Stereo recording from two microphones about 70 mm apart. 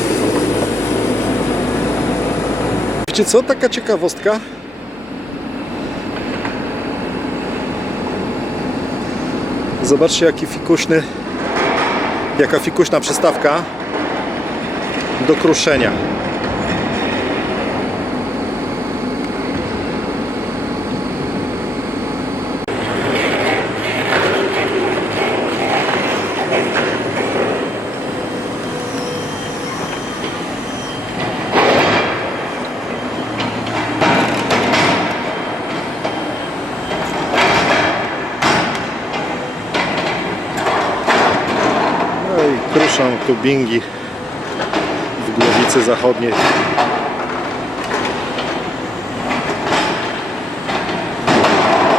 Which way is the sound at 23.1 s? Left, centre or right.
Right.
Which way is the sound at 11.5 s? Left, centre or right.
Right.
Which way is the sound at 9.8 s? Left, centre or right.
Centre.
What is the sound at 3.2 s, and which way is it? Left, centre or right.
Speech, centre.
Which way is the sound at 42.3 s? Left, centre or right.
Centre.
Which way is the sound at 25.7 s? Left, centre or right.
Right.